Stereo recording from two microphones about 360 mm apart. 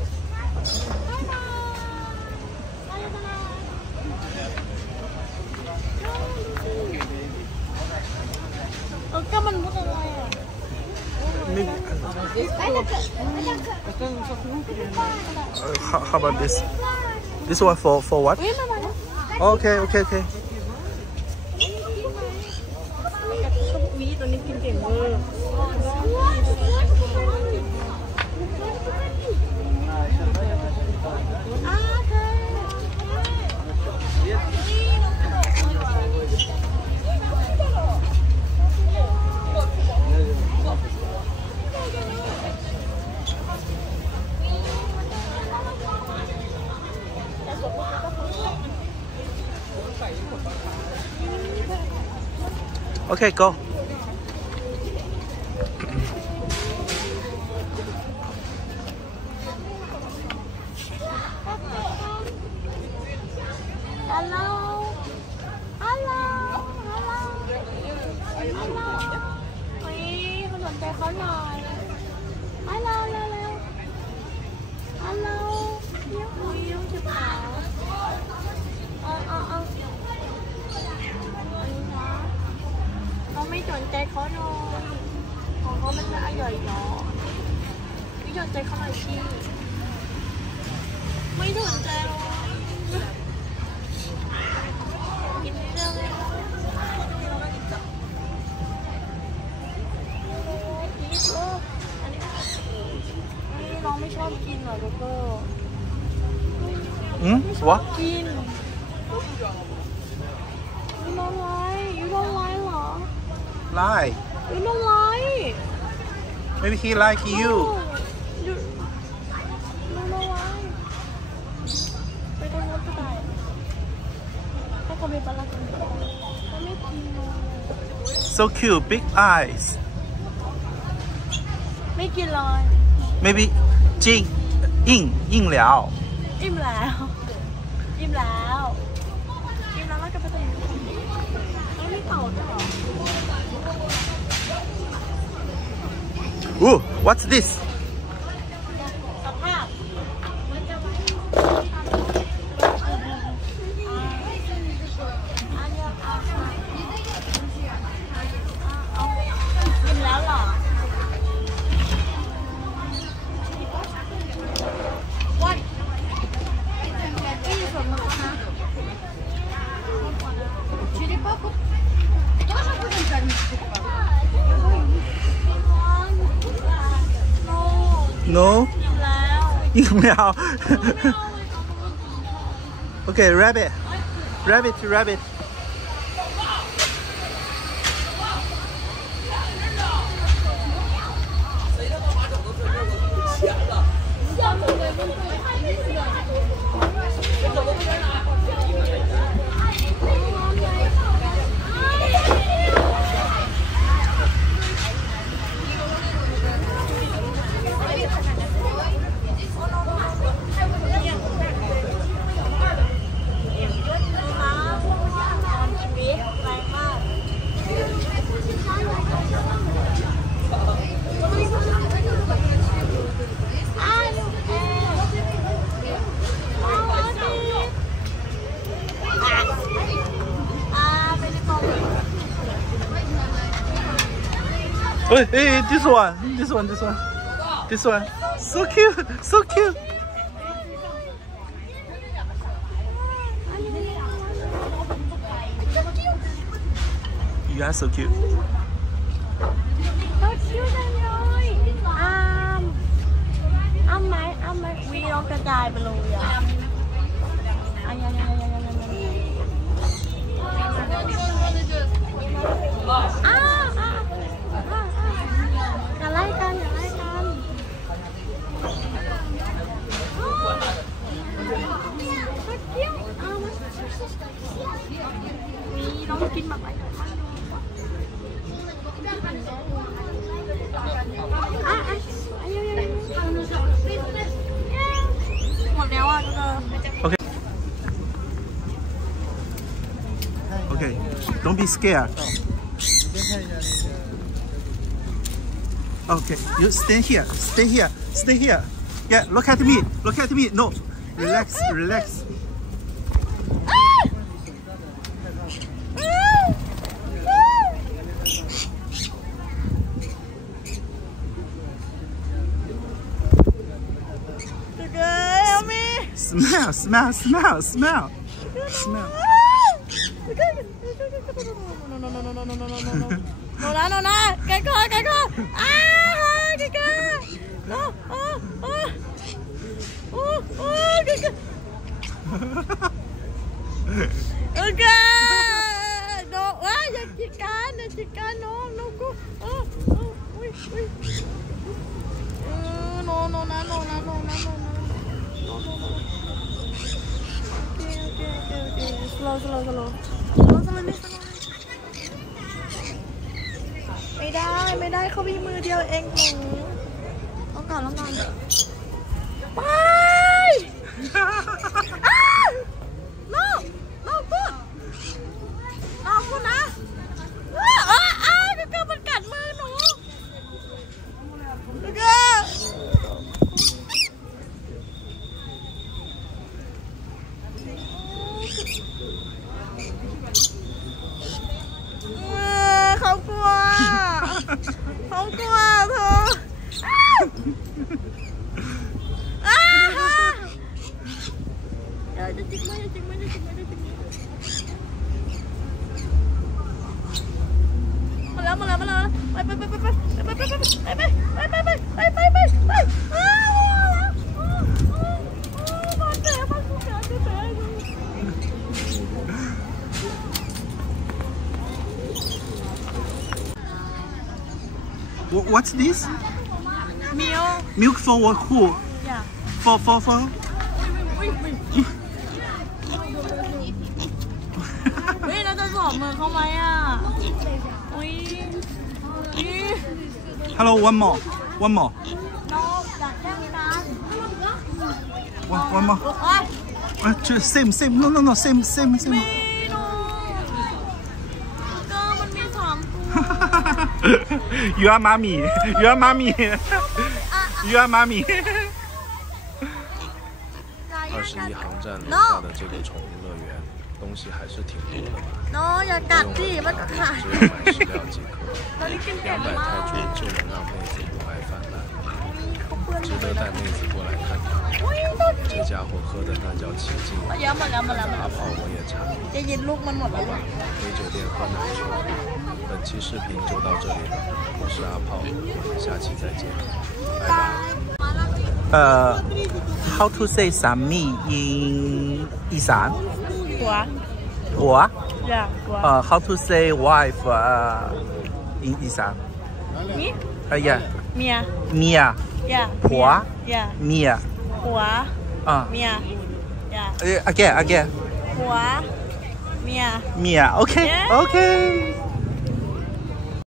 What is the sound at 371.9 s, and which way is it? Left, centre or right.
Goat, centre.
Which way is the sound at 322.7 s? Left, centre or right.
Centre.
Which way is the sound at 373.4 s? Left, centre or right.
Centre.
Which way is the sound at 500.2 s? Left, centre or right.
Centre.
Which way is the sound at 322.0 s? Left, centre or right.
Centre.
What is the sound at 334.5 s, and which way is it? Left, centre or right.
Sheep, centre.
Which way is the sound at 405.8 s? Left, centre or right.
Centre.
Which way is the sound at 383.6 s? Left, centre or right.
Centre.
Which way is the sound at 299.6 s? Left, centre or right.
Centre.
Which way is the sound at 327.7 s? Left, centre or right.
Centre.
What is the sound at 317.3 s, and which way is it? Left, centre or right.
Music, centre.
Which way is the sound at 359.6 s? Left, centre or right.
Centre.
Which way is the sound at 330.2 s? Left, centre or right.
Centre.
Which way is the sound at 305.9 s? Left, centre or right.
Centre.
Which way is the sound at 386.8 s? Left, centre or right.
Centre.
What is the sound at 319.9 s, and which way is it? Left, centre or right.
Crow, right.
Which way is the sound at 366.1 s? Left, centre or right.
Centre.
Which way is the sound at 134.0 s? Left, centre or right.
Centre.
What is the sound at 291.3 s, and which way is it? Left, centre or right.
Speech, left.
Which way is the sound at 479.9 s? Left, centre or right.
Centre.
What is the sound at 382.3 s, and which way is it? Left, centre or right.
Baby cry, centre.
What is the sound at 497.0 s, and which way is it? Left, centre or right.
Speech, centre.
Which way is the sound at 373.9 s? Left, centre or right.
Centre.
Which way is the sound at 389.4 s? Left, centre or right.
Centre.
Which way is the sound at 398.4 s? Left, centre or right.
Centre.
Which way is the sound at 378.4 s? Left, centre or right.
Right.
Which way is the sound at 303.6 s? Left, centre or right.
Centre.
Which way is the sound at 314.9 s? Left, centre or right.
Centre.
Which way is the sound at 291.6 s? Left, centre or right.
Centre.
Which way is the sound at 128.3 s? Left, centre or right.
Centre.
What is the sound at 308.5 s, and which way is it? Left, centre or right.
Bird, centre.